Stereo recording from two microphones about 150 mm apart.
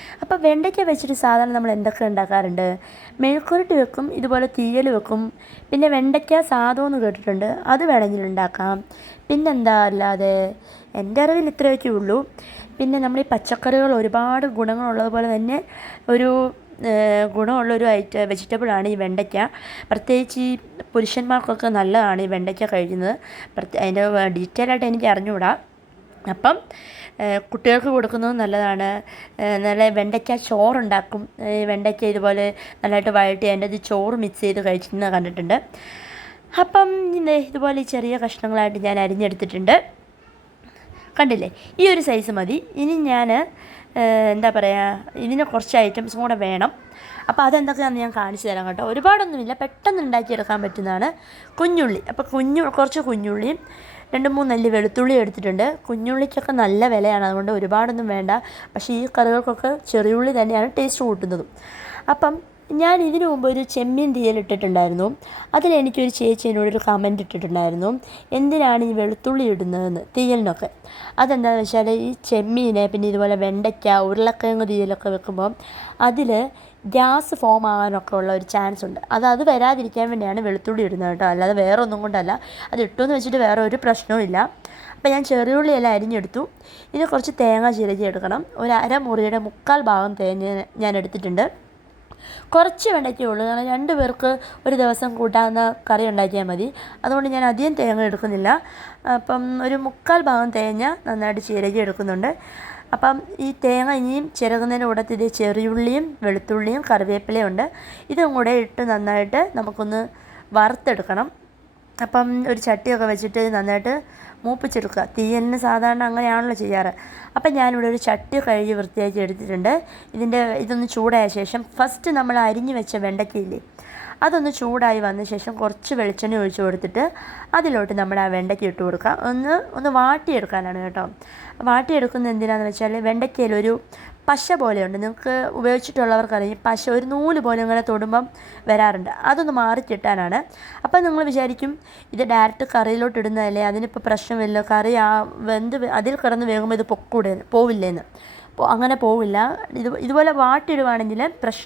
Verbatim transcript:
അപ്പോൾ വെണ്ടയ്ക്ക വെച്ചിട്ട് സാധാരണ നമ്മൾ എന്തൊക്കെ ഉണ്ടാക്കാറുണ്ട്? മെഴുക്കുരുട്ടി വെക്കും, ഇതുപോലെ തീയൽ വെക്കും, പിന്നെ വെണ്ടയ്ക്ക സാദമെന്ന് കേട്ടിട്ടുണ്ട്, അത് വേണമെങ്കിൽ ഉണ്ടാക്കാം. പിന്നെന്താ അല്ലാതെ എൻ്റെ അറിവിൽ ഇത്രയൊക്കെ ഉള്ളൂ. പിന്നെ നമ്മൾ ഈ പച്ചക്കറികൾ ഒരുപാട് ഗുണങ്ങളുള്ളതുപോലെ തന്നെ ഒരു ഗുണമുള്ളൊരു ഐറ്റം വെജിറ്റബിളാണ് ഈ വെണ്ടയ്ക്ക. പ്രത്യേകിച്ച് ഈ പുരുഷന്മാർക്കൊക്കെ നല്ലതാണ് ഈ വെണ്ടയ്ക്ക കഴിക്കുന്നത്. അതിൻ്റെ ഡീറ്റെയിൽ ആയിട്ട് എനിക്ക് അറിഞ്ഞുകൂടാ. അപ്പം കുട്ടികൾക്ക് കൊടുക്കുന്നത് നല്ലതാണ്. നല്ല വെണ്ടയ്ക്ക ചോറുണ്ടാക്കും. വെണ്ടയ്ക്ക ഇതുപോലെ നല്ലതായിട്ട് വഴറ്റി അതിൻ്റെ അത് ചോറ് മിക്സ് ചെയ്ത് കഴിക്കുന്നത് കണ്ടിട്ടുണ്ട്. അപ്പം ഇതുപോലെ ചെറിയ കഷ്ണങ്ങളായിട്ട് ഞാൻ അരിഞ്ഞെടുത്തിട്ടുണ്ട്. കണ്ടില്ലേ, ഈ ഒരു സൈസ് മതി. ഇനി ഞാൻ എന്താ പറയുക, ഇതിന് കുറച്ച് ഐറ്റംസും കൂടെ വേണം. അപ്പോൾ അതെന്തൊക്കെയാണെന്ന് ഞാൻ കാണിച്ചു തരാം കേട്ടോ. ഒരുപാടൊന്നുമില്ല, പെട്ടെന്ന് ഉണ്ടാക്കിയെടുക്കാൻ പറ്റുന്നതാണ്. കുഞ്ഞുള്ളി, അപ്പോൾ കുഞ്ഞു കുറച്ച് കുഞ്ഞുള്ളിയും രണ്ട് മൂന്ന് അല്ലി വെളുത്തുള്ളി എടുത്തിട്ടുണ്ട്. കുഞ്ഞുള്ളിക്കൊക്കെ നല്ല വിലയാണ്, അതുകൊണ്ട് ഒരുപാടൊന്നും വേണ്ട. പക്ഷേ ഈ കറികൾക്കൊക്കെ ചെറിയുള്ളി തന്നെയാണ് ടേസ്റ്റ് കൂട്ടുന്നതും. അപ്പം ഞാൻ ഇതിനു മുമ്പ് ഒരു ചെമ്മീൻ തീയലിട്ടിട്ടുണ്ടായിരുന്നു. അതിലെനിക്കൊരു ചേച്ചി എന്നോടൊരു കമൻറ്റ് ഇട്ടിട്ടുണ്ടായിരുന്നു, എന്തിനാണ് ഈ വെളുത്തുള്ളി ഇടുന്നതെന്ന് തീയലിനൊക്കെ. അതെന്താണെന്ന് വെച്ചാൽ ഈ ചെമ്മീന് പിന്നെ ഇതുപോലെ വെണ്ടയ്ക്ക ഉരുളക്കിഴങ്ങ് തീയലൊക്കെ വെക്കുമ്പോൾ അതിൽ ഗ്യാസ് ഫോം ആകാനൊക്കെ ഉള്ള ഒരു ചാൻസ് ഉണ്ട്. അത് അത് വരാതിരിക്കാൻ വേണ്ടിയാണ് വെളുത്തുള്ളി ഇടുന്നത് കേട്ടോ, അല്ലാതെ വേറെ ഒന്നും കൊണ്ടല്ല. അത് ഇട്ടുമെന്ന് വെച്ചിട്ട് വേറെ ഒരു പ്രശ്നവും ഇല്ല. അപ്പോൾ ഞാൻ ചെറിയുള്ളിയെല്ലാം അരിഞ്ഞെടുത്തു. ഇനി കുറച്ച് തേങ്ങ ചിരകി എടുക്കണം. ഒരു അരമുറിയുടെ മുക്കാൽ ഭാഗം തേങ്ങ ഞാൻ എടുത്തിട്ടുണ്ട്. കുറച്ച് വെണ്ടയ്ക്കുള്ളൂ, കാരണം രണ്ട് പേർക്ക് ഒരു ദിവസം കൂട്ടാവുന്ന കറി ഉണ്ടാക്കിയാൽ മതി. അതുകൊണ്ട് ഞാൻ അധികം തേങ്ങ എടുക്കുന്നില്ല. അപ്പം ഒരു മുക്കാൽ ഭാഗം തേങ്ങ നന്നായിട്ട് ചിരകി എടുക്കുന്നുണ്ട്. അപ്പം ഈ തേങ്ങ ഇനിയും ചിരകുന്നതിൻ്റെ കൂട്ടത്തിൽ ചെറിയുള്ളിയും വെളുത്തുള്ളിയും കറിവേപ്പിലയും ഉണ്ട്. ഇതും കൂടെ ഇട്ട് നന്നായിട്ട് നമുക്കൊന്ന് വറുത്തെടുക്കണം. അപ്പം ഒരു ചട്ടിയൊക്കെ വെച്ചിട്ട് നന്നായിട്ട് മൂപ്പിച്ചെടുക്കുക. തീയലിന് സാധാരണ അങ്ങനെയാണല്ലോ ചെയ്യാറ്. അപ്പം ഞാനിവിടെ ഒരു ചട്ടി കഴുകി വൃത്തിയാക്കി എടുത്തിട്ടുണ്ട്. ഇതിൻ്റെ ഇതൊന്ന് ചൂടായ ശേഷം ഫസ്റ്റ് നമ്മൾ അരിഞ്ഞു വെച്ച വെണ്ടയ്ക്കയില്ലേ, അതൊന്ന് ചൂടായി വന്ന ശേഷം കുറച്ച് വെളിച്ചെണ്ണ ഒഴിച്ച് കൊടുത്തിട്ട് അതിലോട്ട് നമ്മൾ ആ വെണ്ടയ്ക്ക ഇട്ട് കൊടുക്കുക. ഒന്ന് ഒന്ന് വാട്ടിയെടുക്കാനാണ് കേട്ടോ. വാട്ടിയെടുക്കുന്നത് എന്തിനാണെന്ന് വെച്ചാൽ വെണ്ടയ്ക്കയിലൊരു പശ പോലെയുണ്ട്, നിങ്ങൾക്ക് ഉപയോഗിച്ചിട്ടുള്ളവർക്കറിയാം. പശ ഒരു നൂല് പോലെ ഇങ്ങനെ തൊടുമ്പം വരാറുണ്ട്, അതൊന്ന് മാറി കിട്ടാനാണ്. അപ്പം നിങ്ങൾ വിചാരിക്കും ഇത് ഡയറക്റ്റ് കറിയിലോട്ട് ഇടുന്നതല്ലേ, അതിനിപ്പോൾ പ്രശ്നമില്ല, കറി ആ വെന്ത് അതിൽ കിടന്ന് വേകുമ്പോൾ ഇത് പൊക്കൂടെ പോവില്ലേന്ന്. അപ്പോൾ അങ്ങനെ പോവില്ല. ഇത് ഇതുപോലെ വാട്ടിയിടുവാണെങ്കിൽ പ്രശ്നം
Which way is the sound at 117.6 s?
15° left (ahead or behind).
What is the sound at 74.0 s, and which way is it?
A woman's voice, centre (ahead or behind).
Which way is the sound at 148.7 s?
30° left (ahead or behind).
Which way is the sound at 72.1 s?
35° left (ahead or behind).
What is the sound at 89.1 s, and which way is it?
A woman's voice, 30° left (ahead or behind).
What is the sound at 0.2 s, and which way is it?
A woman's voice, 5° left (ahead or behind).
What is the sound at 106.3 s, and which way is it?
A woman's voice, 15° left (ahead or behind).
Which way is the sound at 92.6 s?
35° left (ahead or behind).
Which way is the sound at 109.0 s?
15° right (ahead or behind).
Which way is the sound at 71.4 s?
5° right (ahead or behind).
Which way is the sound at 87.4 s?
20° left (ahead or behind).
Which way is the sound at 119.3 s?
10° left (ahead or behind).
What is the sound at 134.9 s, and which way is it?
Speech, 15° left (ahead or behind).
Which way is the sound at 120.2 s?
10° right (ahead or behind).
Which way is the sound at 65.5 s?
50° left (ahead or behind).